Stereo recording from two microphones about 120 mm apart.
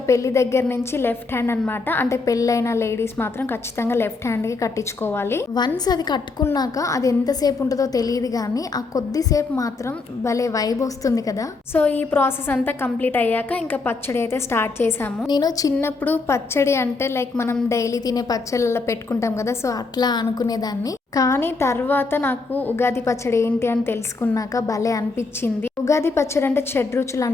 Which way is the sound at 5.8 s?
35° left (ahead or behind).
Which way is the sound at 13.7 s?
20° left (ahead or behind).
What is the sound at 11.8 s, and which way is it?
A woman's voice, 15° left (ahead or behind).